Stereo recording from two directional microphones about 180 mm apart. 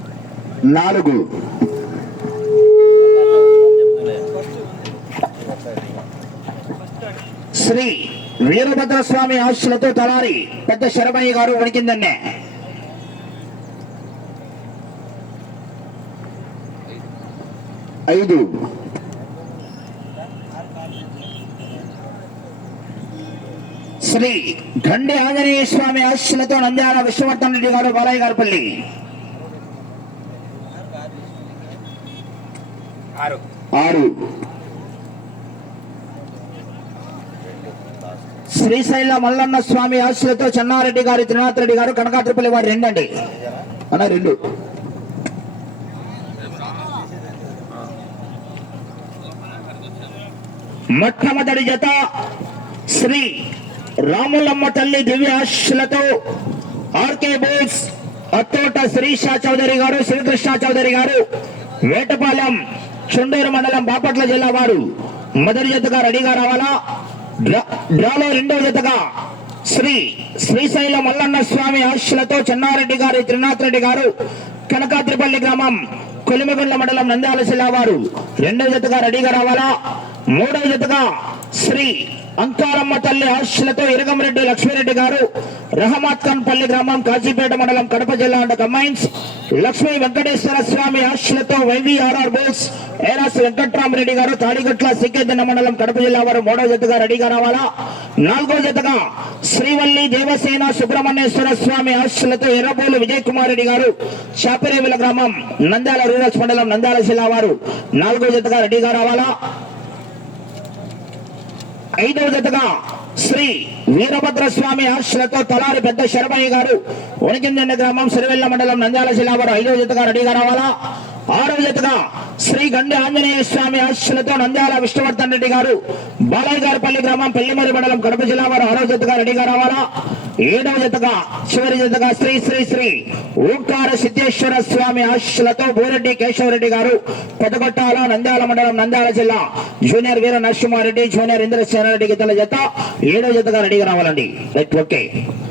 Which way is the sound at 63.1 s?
45° left (ahead or behind).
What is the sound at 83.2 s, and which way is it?
Speech, 45° left (ahead or behind).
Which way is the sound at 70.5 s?
45° left (ahead or behind).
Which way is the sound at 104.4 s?
45° left (ahead or behind).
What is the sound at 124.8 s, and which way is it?
A man's voice, 45° left (ahead or behind).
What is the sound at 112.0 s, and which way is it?
A man's voice, 45° left (ahead or behind).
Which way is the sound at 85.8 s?
45° left (ahead or behind).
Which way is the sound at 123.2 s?
40° left (ahead or behind).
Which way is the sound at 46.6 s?
65° right (ahead or behind).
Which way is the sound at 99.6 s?
45° right (ahead or behind).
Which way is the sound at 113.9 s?
45° left (ahead or behind).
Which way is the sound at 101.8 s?
45° left (ahead or behind).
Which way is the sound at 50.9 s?
55° left (ahead or behind).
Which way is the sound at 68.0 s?
40° left (ahead or behind).